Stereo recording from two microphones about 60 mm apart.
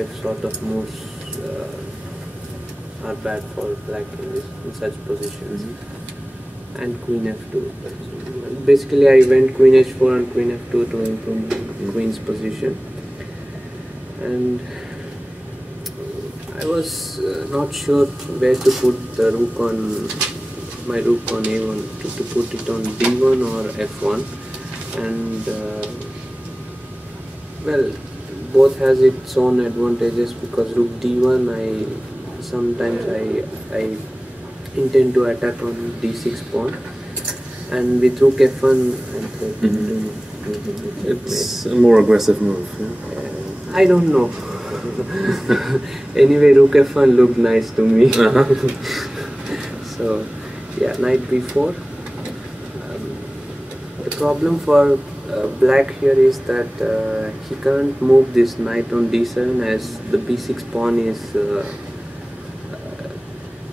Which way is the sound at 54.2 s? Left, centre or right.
Centre.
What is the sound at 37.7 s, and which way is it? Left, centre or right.
Speech, centre.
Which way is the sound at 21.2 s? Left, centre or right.
Centre.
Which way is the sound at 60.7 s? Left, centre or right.
Centre.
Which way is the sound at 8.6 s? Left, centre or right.
Centre.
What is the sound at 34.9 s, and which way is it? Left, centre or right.
Speech, centre.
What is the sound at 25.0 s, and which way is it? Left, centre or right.
Music, centre.